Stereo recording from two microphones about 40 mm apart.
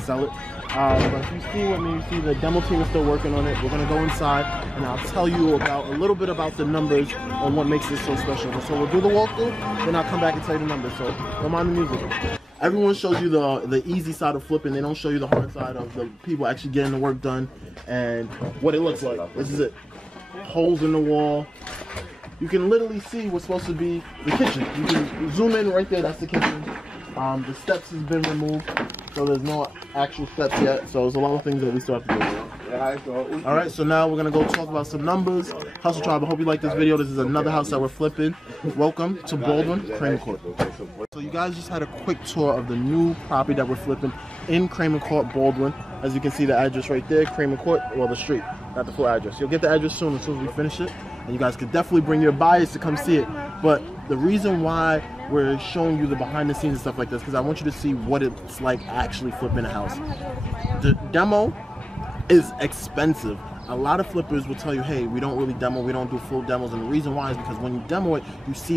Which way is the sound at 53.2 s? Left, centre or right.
Centre.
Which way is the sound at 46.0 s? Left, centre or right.
Centre.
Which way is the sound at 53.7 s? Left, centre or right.
Centre.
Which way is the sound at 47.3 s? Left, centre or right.
Right.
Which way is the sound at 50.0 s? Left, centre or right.
Right.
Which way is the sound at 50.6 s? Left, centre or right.
Centre.